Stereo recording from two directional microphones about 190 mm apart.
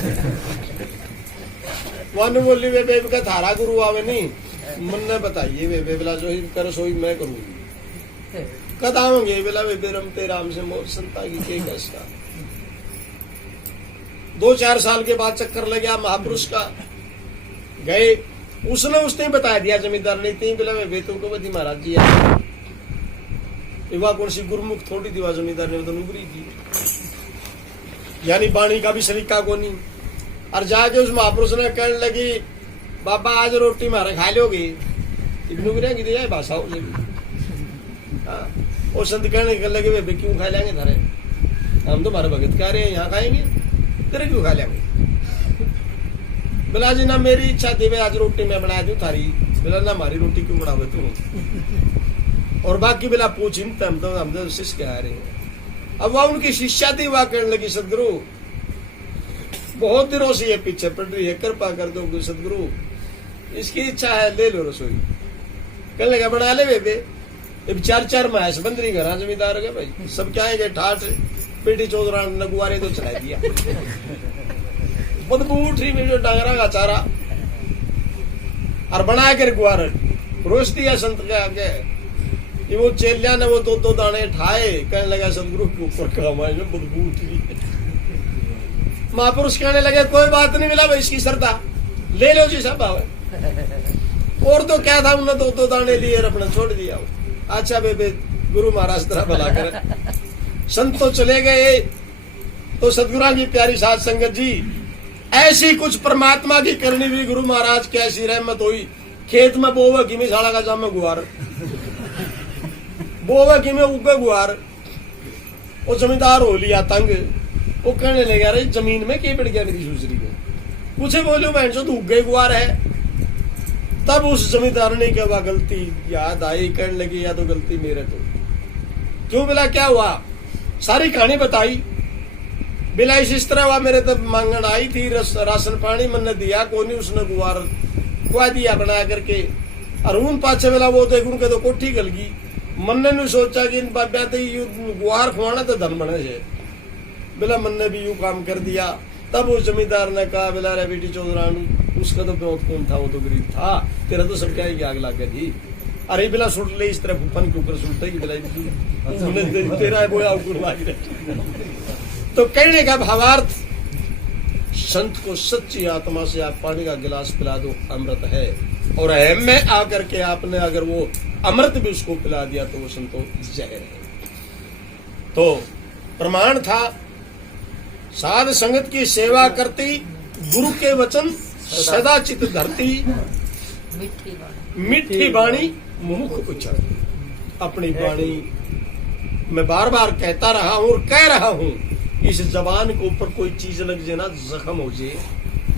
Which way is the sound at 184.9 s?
25° left (ahead or behind).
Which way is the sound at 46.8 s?
30° left (ahead or behind).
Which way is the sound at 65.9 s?
25° left (ahead or behind).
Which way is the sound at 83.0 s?
25° left (ahead or behind).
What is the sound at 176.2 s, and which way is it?
Speech, 25° left (ahead or behind).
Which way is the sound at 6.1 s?
25° left (ahead or behind).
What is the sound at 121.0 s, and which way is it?
A man's voice, 25° left (ahead or behind).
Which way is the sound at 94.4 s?
25° left (ahead or behind).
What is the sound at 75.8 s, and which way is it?
A man's voice, 25° left (ahead or behind).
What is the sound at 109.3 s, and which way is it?
A man's voice, 25° left (ahead or behind).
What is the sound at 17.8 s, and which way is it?
A man's voice, 25° left (ahead or behind).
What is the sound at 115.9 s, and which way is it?
A man's voice, 25° left (ahead or behind).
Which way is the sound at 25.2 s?
25° left (ahead or behind).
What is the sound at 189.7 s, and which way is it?
Speech, 25° left (ahead or behind).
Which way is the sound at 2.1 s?
25° left (ahead or behind).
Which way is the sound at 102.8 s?
25° left (ahead or behind).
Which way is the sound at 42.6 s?
30° left (ahead or behind).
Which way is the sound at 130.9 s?
25° left (ahead or behind).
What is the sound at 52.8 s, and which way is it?
A man's voice, 30° left (ahead or behind).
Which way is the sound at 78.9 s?
25° left (ahead or behind).